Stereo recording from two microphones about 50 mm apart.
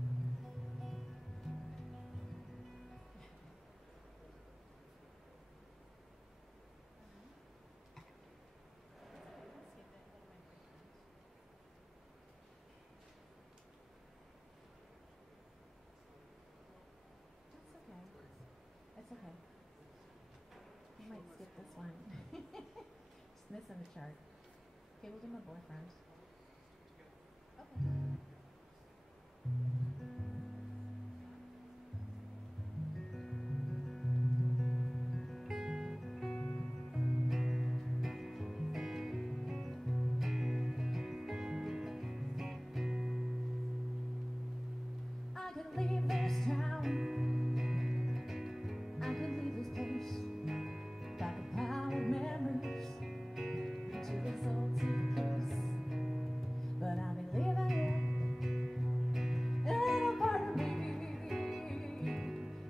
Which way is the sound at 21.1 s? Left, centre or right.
Centre.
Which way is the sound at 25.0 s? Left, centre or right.
Centre.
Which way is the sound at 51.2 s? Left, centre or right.
Centre.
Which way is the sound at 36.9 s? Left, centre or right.
Centre.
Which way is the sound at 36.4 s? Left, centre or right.
Left.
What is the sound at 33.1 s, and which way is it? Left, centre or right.
Music, centre.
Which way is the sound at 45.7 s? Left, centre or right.
Centre.